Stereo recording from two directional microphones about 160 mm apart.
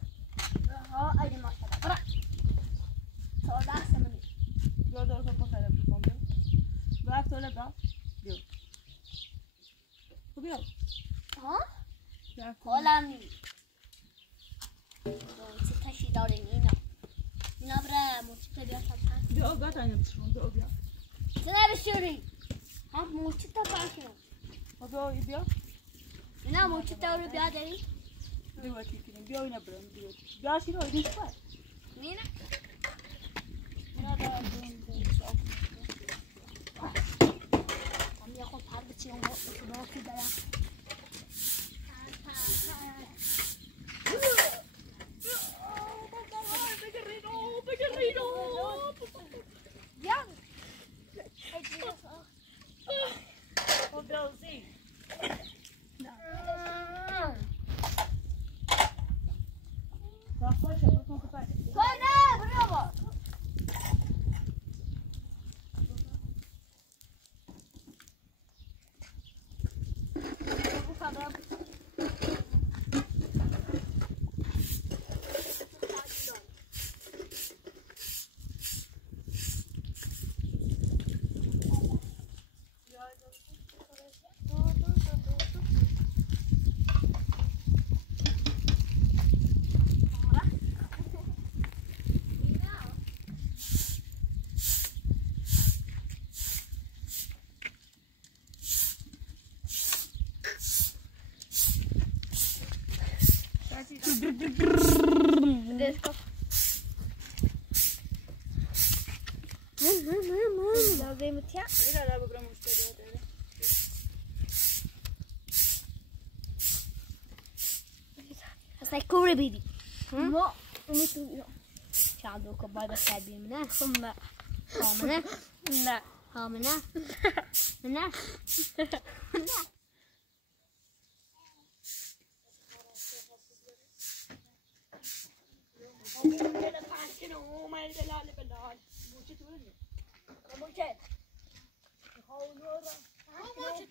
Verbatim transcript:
Aha, a nie ma wtedy. Dobra. Co da se mnie? No to to poszedł do pompy. Była w to leba. Bił. Pobił. Aha. Kolami. Co to się do rynina? Dobra, muszę to wiatać. Do obiada nie przyszło, do obiada. Co najwyższy? A muszę to patrzeć. Obiał i biał? No, muszę to robić. Było ci nie biał i nie brałem. Biał się robi, nie spać. Nie na? No dobra, tam jako parę ci ją chyba kidała. Pegarino, pegarino. Ja. What goes in? No. Tá forte, eu vou comprar. Corre, bravo. Vou falar. Dysko. Dajmy cię. Ile razy gram już tego tyle? That's like cool baby. No, my tu. Siadł kobaga sobie mnie. Mnie. Mnie. Mnie. Mnie. Mnie. Mnie. Della panchina, ma è della le bellate. Mucci tu. Mucci. Ho un'ora.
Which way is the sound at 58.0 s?
35° right (ahead or behind).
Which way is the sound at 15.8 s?
35° right (ahead or behind).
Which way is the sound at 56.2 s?
15° left (ahead or behind).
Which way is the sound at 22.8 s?
45° right (ahead or behind).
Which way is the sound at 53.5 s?
70° left (ahead or behind).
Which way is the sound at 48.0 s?
50° right (ahead or behind).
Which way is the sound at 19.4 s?
75° left (ahead or behind).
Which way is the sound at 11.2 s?
35° right (ahead or behind).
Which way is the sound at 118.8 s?
10° left (ahead or behind).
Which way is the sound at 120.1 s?
10° left (ahead or behind).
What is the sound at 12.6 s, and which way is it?
A child's voice, 35° right (ahead or behind).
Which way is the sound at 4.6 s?
Centre (ahead or behind).